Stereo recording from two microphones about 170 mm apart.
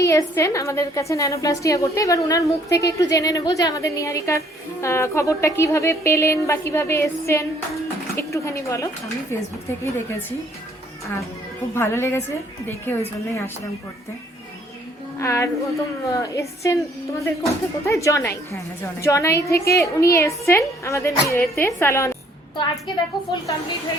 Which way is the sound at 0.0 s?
20° left (ahead or behind).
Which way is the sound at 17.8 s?
15° left (ahead or behind).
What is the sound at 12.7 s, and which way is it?
Speech, 15° left (ahead or behind).